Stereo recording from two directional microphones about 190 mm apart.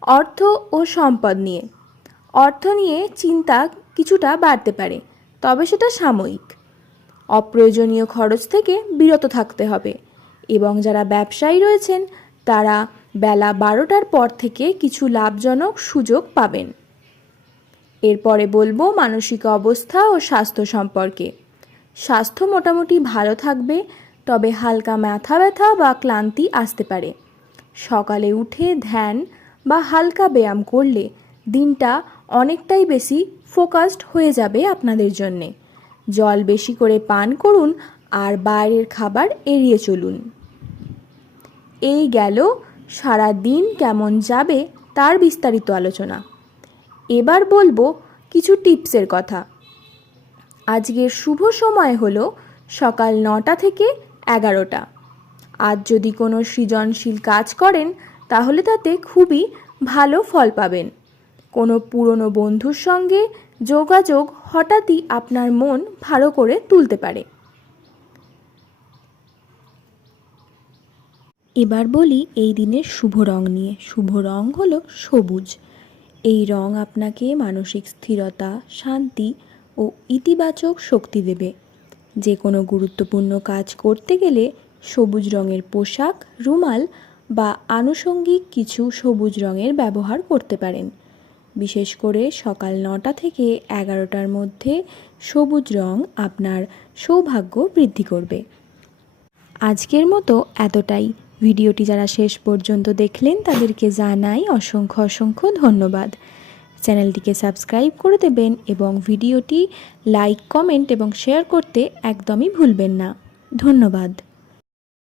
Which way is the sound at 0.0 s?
15° left (ahead or behind).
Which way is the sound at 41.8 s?
20° left (ahead or behind).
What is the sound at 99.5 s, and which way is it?
A woman's voice, 45° left (ahead or behind).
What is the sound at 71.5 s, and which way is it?
A woman's voice, 35° left (ahead or behind).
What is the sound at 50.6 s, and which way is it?
A woman's voice, 15° left (ahead or behind).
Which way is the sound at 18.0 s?
20° left (ahead or behind).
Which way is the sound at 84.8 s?
20° left (ahead or behind).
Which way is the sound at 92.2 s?
25° left (ahead or behind).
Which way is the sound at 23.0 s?
20° left (ahead or behind).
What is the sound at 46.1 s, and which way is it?
A woman's voice, 20° left (ahead or behind).